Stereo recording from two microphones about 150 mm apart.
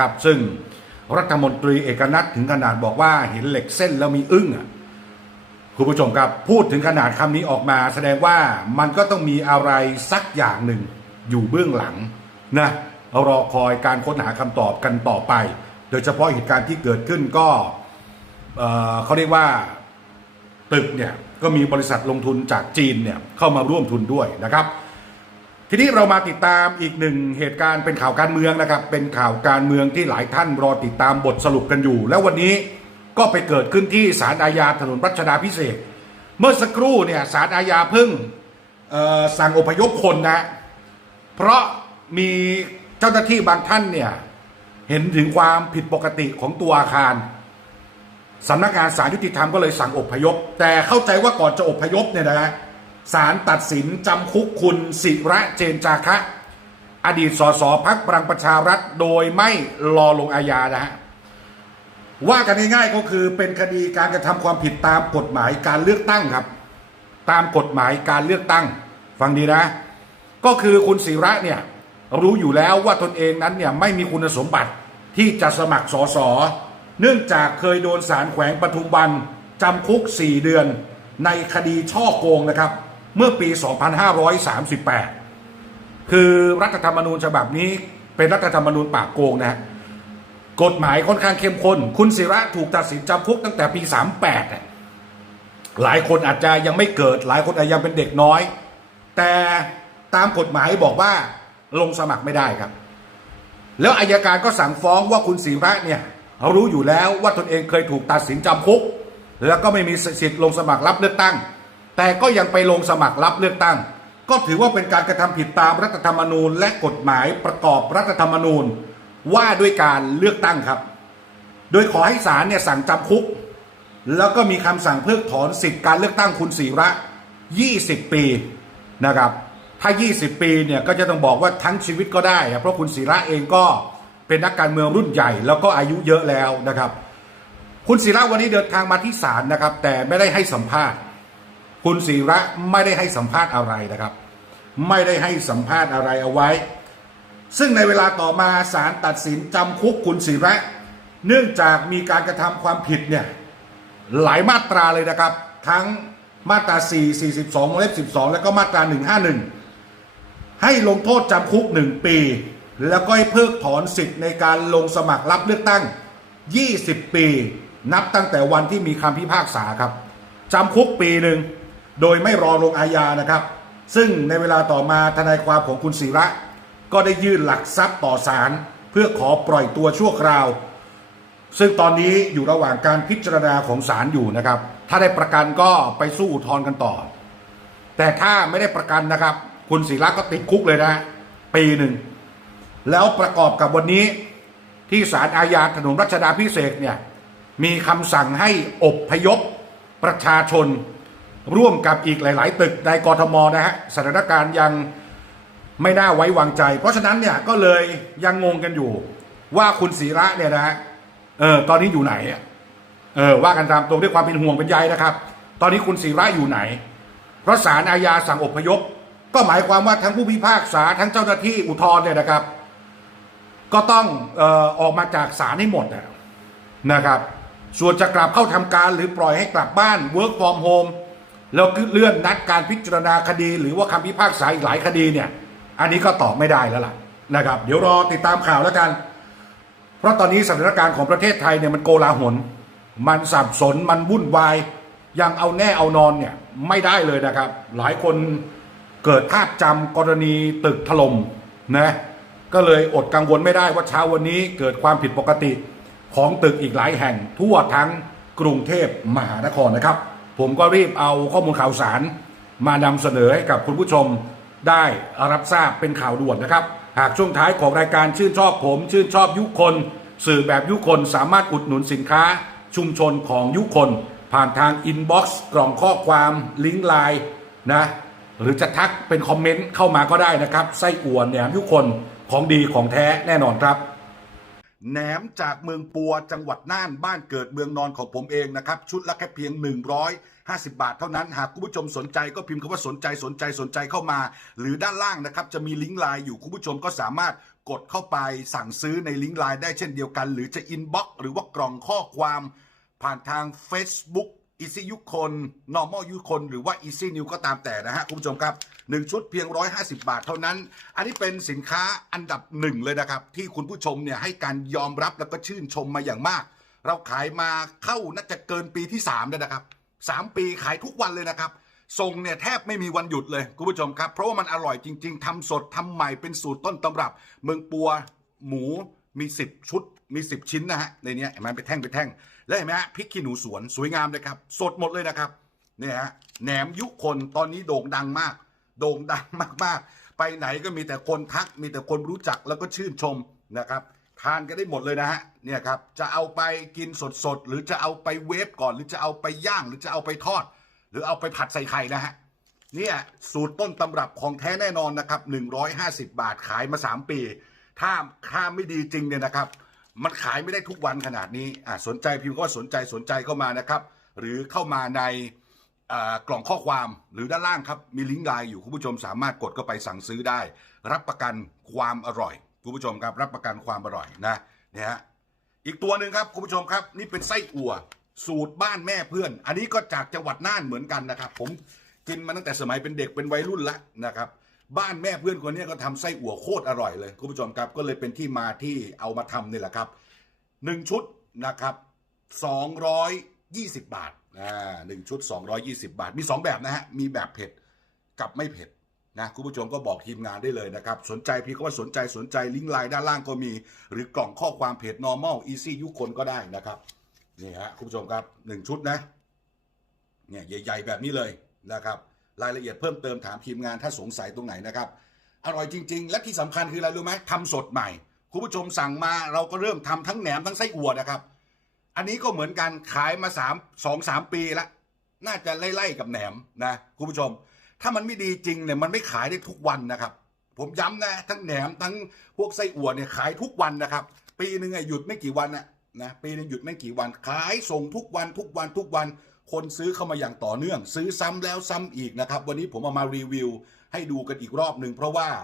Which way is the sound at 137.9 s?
15° right (ahead or behind).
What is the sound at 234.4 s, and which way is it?
A man's voice, 10° right (ahead or behind).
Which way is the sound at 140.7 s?
10° right (ahead or behind).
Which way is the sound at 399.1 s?
25° left (ahead or behind).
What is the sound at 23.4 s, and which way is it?
A man's voice, 10° right (ahead or behind).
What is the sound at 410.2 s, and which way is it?
Speech, 15° left (ahead or behind).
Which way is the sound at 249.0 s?
20° right (ahead or behind).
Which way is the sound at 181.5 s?
15° right (ahead or behind).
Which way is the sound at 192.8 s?
25° right (ahead or behind).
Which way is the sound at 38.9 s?
20° right (ahead or behind).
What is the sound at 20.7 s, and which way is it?
A man's voice, 10° right (ahead or behind).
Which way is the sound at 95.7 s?
5° right (ahead or behind).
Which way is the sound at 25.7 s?
10° right (ahead or behind).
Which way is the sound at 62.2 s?
15° right (ahead or behind).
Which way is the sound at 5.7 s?
10° right (ahead or behind).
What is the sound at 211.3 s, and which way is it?
Speech, 15° right (ahead or behind).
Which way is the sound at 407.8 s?
15° left (ahead or behind).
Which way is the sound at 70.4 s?
10° right (ahead or behind).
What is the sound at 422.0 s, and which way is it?
Speech, 10° left (ahead or behind).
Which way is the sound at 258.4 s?
15° right (ahead or behind).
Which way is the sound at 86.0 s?
15° right (ahead or behind).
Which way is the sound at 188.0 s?
15° right (ahead or behind).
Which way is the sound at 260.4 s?
10° right (ahead or behind).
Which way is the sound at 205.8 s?
10° right (ahead or behind).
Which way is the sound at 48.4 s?
15° right (ahead or behind).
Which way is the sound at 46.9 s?
10° right (ahead or behind).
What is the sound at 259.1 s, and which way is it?
A man's voice, 25° right (ahead or behind).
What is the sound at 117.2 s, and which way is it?
A man's voice, 15° right (ahead or behind).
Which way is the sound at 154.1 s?
10° right (ahead or behind).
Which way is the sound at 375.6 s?
10° left (ahead or behind).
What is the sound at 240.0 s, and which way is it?
A man's voice, 25° right (ahead or behind).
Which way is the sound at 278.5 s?
10° right (ahead or behind).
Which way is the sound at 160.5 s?
20° right (ahead or behind).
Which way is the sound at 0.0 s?
10° right (ahead or behind).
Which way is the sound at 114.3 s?
25° right (ahead or behind).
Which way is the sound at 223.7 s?
15° right (ahead or behind).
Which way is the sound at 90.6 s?
10° right (ahead or behind).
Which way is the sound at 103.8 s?
5° right (ahead or behind).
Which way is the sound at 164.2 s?
20° right (ahead or behind).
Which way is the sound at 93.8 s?
10° right (ahead or behind).